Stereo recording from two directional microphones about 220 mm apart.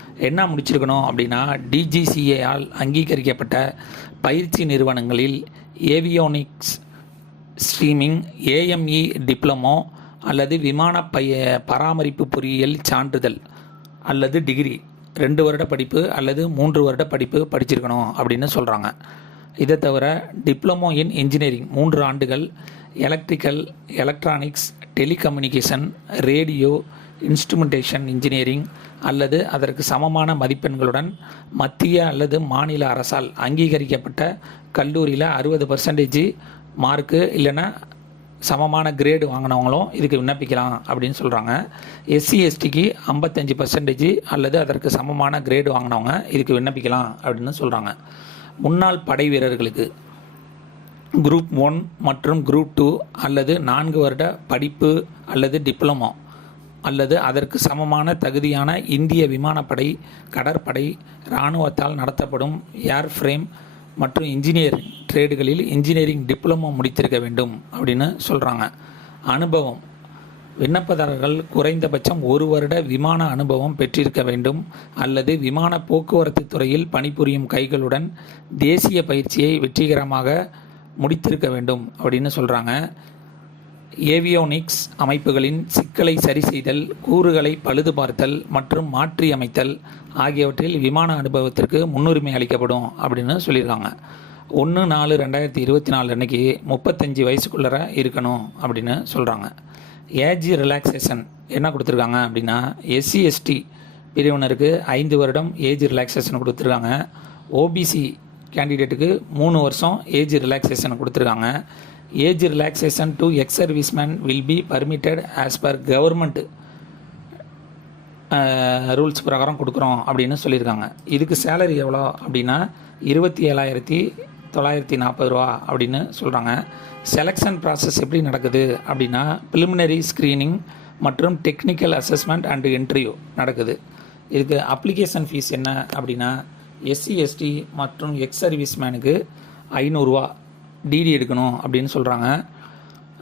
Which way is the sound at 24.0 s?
45° left (ahead or behind).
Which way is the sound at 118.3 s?
40° left (ahead or behind).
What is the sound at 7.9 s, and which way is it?
Speech, 45° left (ahead or behind).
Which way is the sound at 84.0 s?
45° left (ahead or behind).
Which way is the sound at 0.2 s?
50° left (ahead or behind).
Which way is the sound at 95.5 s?
40° left (ahead or behind).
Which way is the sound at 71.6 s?
45° left (ahead or behind).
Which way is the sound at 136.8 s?
20° left (ahead or behind).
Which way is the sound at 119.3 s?
35° left (ahead or behind).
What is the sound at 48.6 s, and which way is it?
Speech, 40° left (ahead or behind).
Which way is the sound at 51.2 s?
50° left (ahead or behind).